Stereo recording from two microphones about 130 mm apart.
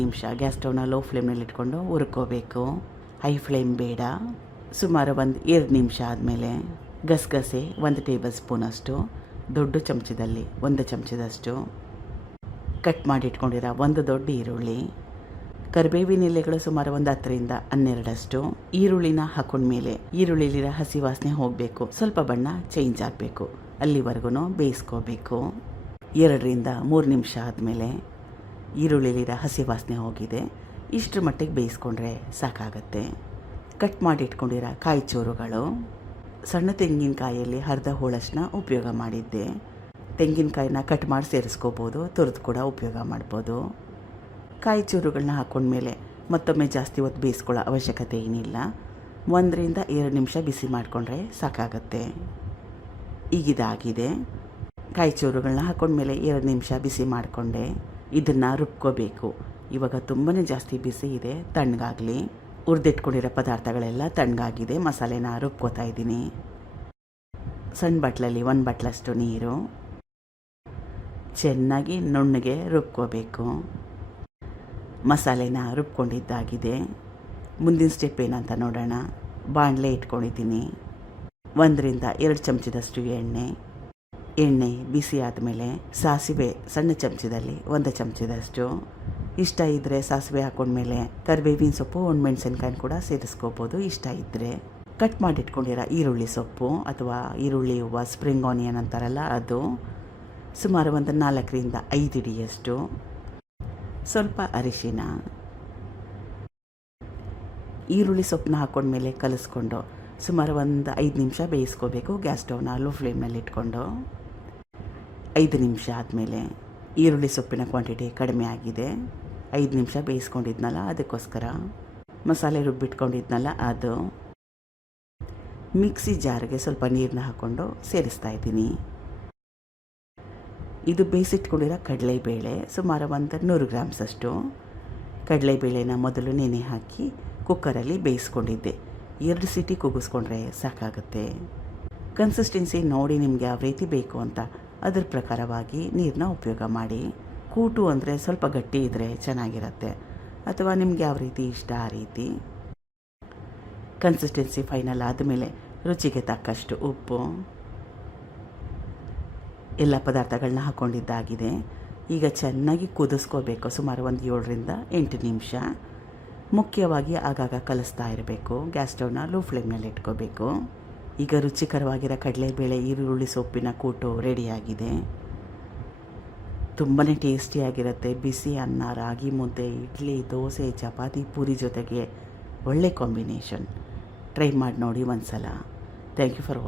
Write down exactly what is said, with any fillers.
ನಿಮಿಷ gas ಸ್ಟವ್ನ low ಫ್ಲೇಮ್ನಲ್ಲಿ ಇಟ್ಕೊಂಡು ಹುರ್ಕೋಬೇಕು. ಹೈ ಫ್ಲೇಮ್ ಬೇಡ. ಸುಮಾರು ಒಂದು ಎರಡು ನಿಮಿಷ ಆದಮೇಲೆ ಗಸಗಸೆ ಒಂದು ಟೇಬಲ್ ಸ್ಪೂನಷ್ಟು, ದೊಡ್ಡ ಚಮಚದಲ್ಲಿ ಒಂದು ಚಮಚದಷ್ಟು, ಕಟ್ ಮಾಡಿ ಇಟ್ಕೊಂಡಿರೋ ಒಂದು ದೊಡ್ಡ ಈರುಳ್ಳಿ, ಕರಿಬೇವಿನ ಎಲೆಗಳು ಸುಮಾರು ಒಂದು ಹತ್ತರಿಂದ ಹನ್ನೆರಡಷ್ಟು. ಈರುಳ್ಳಿನ ಹಾಕೊಂಡ್ಮೇಲೆ ಈರುಳ್ಳಿಲಿರೋ ಹಸಿ ವಾಸನೆ ಹೋಗಬೇಕು, ಸ್ವಲ್ಪ ಬಣ್ಣ ಚೇಂಜ್ ಆಗಬೇಕು, ಅಲ್ಲಿವರೆಗೂ ಬೇಯಿಸ್ಕೋಬೇಕು. ಎರಡರಿಂದ ಮೂರು ನಿಮಿಷ ಆದಮೇಲೆ ಈರುಳ್ಳಿಲಿರೋ ಹಸಿ ವಾಸನೆ ಹೋಗಿದೆ, ಇಷ್ಟರ ಮಟ್ಟಿಗೆ ಬೇಯಿಸ್ಕೊಂಡ್ರೆ ಸಾಕಾಗತ್ತೆ. ಕಟ್ ಮಾಡಿ ಇಟ್ಕೊಂಡಿರೋ ಕಾಯಿ ಚೂರುಗಳು, ಸಣ್ಣ ತೆಂಗಿನಕಾಯಲ್ಲಿ ಅರ್ಧ ಹೋಳಷ್ಟನ್ನ ಉಪಯೋಗ ಮಾಡಿದ್ದೆ. ತೆಂಗಿನಕಾಯಿನ ಕಟ್ ಮಾಡಿ ಸೇರಿಸ್ಕೋಬೋದು, ತುರಿದು ಕೂಡ ಉಪಯೋಗ ಮಾಡ್ಬೋದು. ಕಾಯಿ ಚೂರುಗಳನ್ನ ಹಾಕ್ಕೊಂಡ್ಮೇಲೆ ಮತ್ತೊಮ್ಮೆ ಜಾಸ್ತಿ ಹೊತ್ತು ಬೇಯಿಸ್ಕೊಳ್ಳೋ ಅವಶ್ಯಕತೆ ಏನಿಲ್ಲ. ಒಂದರಿಂದ ಎರಡು ನಿಮಿಷ ಬಿಸಿ ಮಾಡಿಕೊಂಡ್ರೆ ಸಾಕಾಗತ್ತೆ. ಈಗಿದಾಗಿದೆ. ಕಾಯಿ ಚೂರುಗಳನ್ನ ಹಾಕ್ಕೊಂಡ್ಮೇಲೆ ಎರಡು ನಿಮಿಷ ಬಿಸಿ ಮಾಡಿಕೊಂಡೆ. ಇದನ್ನು ರುಬ್ಕೋಬೇಕು. ಇವಾಗ ತುಂಬಾ ಜಾಸ್ತಿ ಬಿಸಿ ಇದೆ, ತಣ್ಣಗಾಗಲಿ. ಹುರಿದಿಟ್ಕೊಂಡಿರೋ ಪದಾರ್ಥಗಳೆಲ್ಲ ತಣ್ಣಗಾಗಿದೆ. ಮಸಾಲೆನ ರುಬ್ಕೋತಾ ಇದ್ದೀನಿ. ಸಣ್ಣ ಬಟ್ಲಲ್ಲಿ ಒಂದು ಬಟ್ಲಷ್ಟು ನೀರು, ಚೆನ್ನಾಗಿ ನುಣ್ಣಗೆ ರುಬ್ಕೋಬೇಕು. ಮಸಾಲೆನ ರುಬ್ಕೊಂಡಿದ್ದಾಗಿದೆ. ಮುಂದಿನ ಸ್ಟೆಪ್ ಏನಂತ ನೋಡೋಣ. ಬಾಣಲೆ ಇಟ್ಕೊಂಡಿದ್ದೀನಿ. ಒಂದರಿಂದ ಎರಡು ಚಮಚದಷ್ಟು ಎಣ್ಣೆ. ಎಣ್ಣೆ ಬಿಸಿ ಆದಮೇಲೆ ಸಾಸಿವೆ ಸಣ್ಣ ಚಮಚದಲ್ಲಿ ಒಂದು ಚಮಚದಷ್ಟು. ಇಷ್ಟ ಇದ್ದರೆ ಸಾಸಿವೆ ಹಾಕೊಂಡ್ಮೇಲೆ ಕರಿಬೇವಿನ ಸೊಪ್ಪು, ಒಣಮೆಣಸಿನ್ಕಾಯಿ ಕೂಡ ಸೇರಿಸ್ಕೋಬೋದು ಇಷ್ಟ ಇದ್ದರೆ. ಕಟ್ ಮಾಡಿಟ್ಕೊಂಡಿರೋ ಈರುಳ್ಳಿ ಸೊಪ್ಪು ಅಥವಾ ಈರುಳ್ಳಿ ಹೂವು, ಸ್ಪ್ರಿಂಗ್ ಆನಿಯನ್ ಅಂತಾರಲ್ಲ ಅದು, ಸುಮಾರು ಒಂದು ನಾಲ್ಕರಿಂದ ಐದು ಹಿಡಿಯಷ್ಟು. ಸ್ವಲ್ಪ ಅರಿಶಿನ. ಈರುಳ್ಳಿ ಸೊಪ್ಪನ್ನ ಹಾಕ್ಕೊಂಡ್ಮೇಲೆ ಕಲಿಸ್ಕೊಂಡು ಸುಮಾರು ಒಂದು ಐದು ನಿಮಿಷ ಬೇಯಿಸ್ಕೋಬೇಕು. ಗ್ಯಾಸ್ ಸ್ಟವ್ನ ಲೋ ಫ್ಲೇಮ್ನಲ್ಲಿ ಇಟ್ಕೊಂಡು. ಐದು ನಿಮಿಷ ಆದಮೇಲೆ ಈರುಳ್ಳಿ ಸೊಪ್ಪಿನ ಕ್ವಾಂಟಿಟಿ ಕಡಿಮೆ ಆಗಿದೆ. ಐದು ನಿಮಿಷ ಬೇಯಿಸ್ಕೊಂಡಿದ್ನಲ್ಲ ಅದಕ್ಕೋಸ್ಕರ. ಮಸಾಲೆ ರುಬ್ಬಿಟ್ಕೊಂಡಿದ್ನಲ್ಲ ಅದು. ಮಿಕ್ಸಿ ಜಾರ್ಗೆ ಸ್ವಲ್ಪ ನೀರನ್ನ ಹಾಕ್ಕೊಂಡು ಸೇರಿಸ್ತಾ ಇದ್ದೀನಿ. ಇದು ಬೇಯಿಸಿಟ್ಕೊಂಡಿರೋ ಕಡಲೆಬೇಳೆ ಸುಮಾರು ಒಂದು ನೂರು ಗ್ರಾಮ್ಸಷ್ಟು. ಕಡಲೆಬೇಳೆನ ಮೊದಲು ನೆನೆ ಹಾಕಿ ಕುಕ್ಕರಲ್ಲಿ ಬೇಯಿಸ್ಕೊಂಡಿದ್ದೆ. ಎರಡು ಸೀಟಿ ಕೂಗಿಸ್ಕೊಂಡ್ರೆ ಸಾಕಾಗುತ್ತೆ. ಕನ್ಸಿಸ್ಟೆನ್ಸಿ ನೋಡಿ ನಿಮಗೆ ಯಾವ ರೀತಿ ಬೇಕು ಅಂತ ಅದ್ರ ಪ್ರಕಾರವಾಗಿ ನೀರನ್ನ ಉಪಯೋಗ ಮಾಡಿ. ಕೂಟು ಅಂದರೆ ಸ್ವಲ್ಪ ಗಟ್ಟಿ ಇದ್ದರೆ ಚೆನ್ನಾಗಿರುತ್ತೆ, ಅಥವಾ ನಿಮ್ಗೆ ಯಾವ ರೀತಿ ಇಷ್ಟ ಆ ರೀತಿ. ಕನ್ಸಿಸ್ಟೆನ್ಸಿ ಫೈನಲ್ ಆದಮೇಲೆ ರುಚಿಗೆ ತಕ್ಕಷ್ಟು ಉಪ್ಪು. ಎಲ್ಲ ಪದಾರ್ಥಗಳನ್ನ ಹಾಕ್ಕೊಂಡಿದ್ದಾಗಿದೆ. ಈಗ ಚೆನ್ನಾಗಿ ಕುದಿಸ್ಕೋಬೇಕು ಸುಮಾರು ಒಂದು ಏಳರಿಂದ ಎಂಟು ನಿಮಿಷ. ಮುಖ್ಯವಾಗಿ ಆಗಾಗ ಕಲಿಸ್ತಾ ಇರಬೇಕು. ಗ್ಯಾಸ್ ಸ್ಟವ್ನ ಲೋ ಫ್ಲೇಮ್ನಲ್ಲಿ ಇಟ್ಕೋಬೇಕು. ಈಗ ರುಚಿಕರವಾಗಿರೋ ಕಡಲೆಬೇಳೆ ಈರುಳ್ಳಿ ಸೊಪ್ಪಿನ ಕೂಟು ರೆಡಿಯಾಗಿದೆ. ತುಂಬಾ ಟೇಸ್ಟಿಯಾಗಿರುತ್ತೆ. ಬಿಸಿ ಅನ್ನ, ರಾಗಿ ಮುದ್ದೆ, ಇಡ್ಲಿ, ದೋಸೆ, ಚಪಾತಿ, ಪೂರಿ ಜೊತೆಗೆ ಒಳ್ಳೆ ಕಾಂಬಿನೇಷನ್. ಟ್ರೈ ಮಾಡಿ ನೋಡಿ ಒಂದು ಸಲ. Thank you for watching.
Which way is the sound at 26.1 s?
15° left (ahead or behind).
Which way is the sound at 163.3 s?
15° left (ahead or behind).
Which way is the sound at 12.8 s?
10° left (ahead or behind).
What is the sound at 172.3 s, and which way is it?
Speech, 5° left (ahead or behind).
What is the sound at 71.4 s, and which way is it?
Speech, 15° left (ahead or behind).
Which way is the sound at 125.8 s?
20° left (ahead or behind).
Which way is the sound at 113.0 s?
5° left (ahead or behind).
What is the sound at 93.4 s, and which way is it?
Speech, 15° left (ahead or behind).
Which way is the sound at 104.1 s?
15° left (ahead or behind).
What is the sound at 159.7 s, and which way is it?
A woman's voice, 15° left (ahead or behind).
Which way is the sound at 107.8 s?
20° left (ahead or behind).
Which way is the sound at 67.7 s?
15° left (ahead or behind).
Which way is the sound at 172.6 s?
15° left (ahead or behind).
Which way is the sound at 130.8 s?
20° left (ahead or behind).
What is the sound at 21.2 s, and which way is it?
A woman's voice, centre (ahead or behind).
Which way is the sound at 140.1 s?
15° left (ahead or behind).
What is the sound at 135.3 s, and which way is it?
Speech, 15° left (ahead or behind).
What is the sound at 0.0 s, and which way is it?
A woman's voice, 10° left (ahead or behind).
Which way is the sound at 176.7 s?
15° left (ahead or behind).